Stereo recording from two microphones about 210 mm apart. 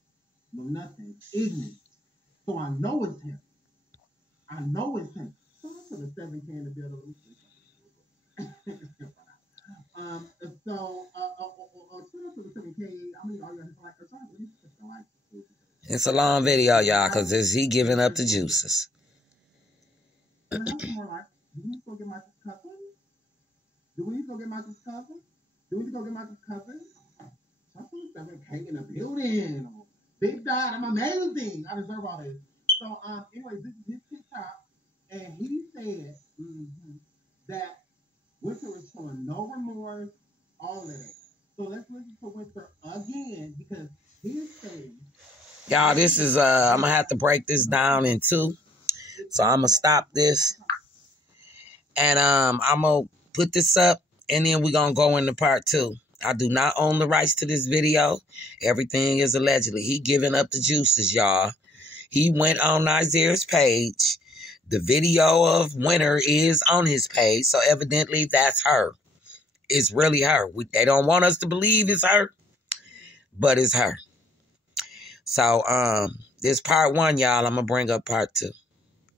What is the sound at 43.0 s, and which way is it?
Speech, 25° right (ahead or behind).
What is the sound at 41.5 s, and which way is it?
Speech, 15° left (ahead or behind).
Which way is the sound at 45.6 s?
5° right (ahead or behind).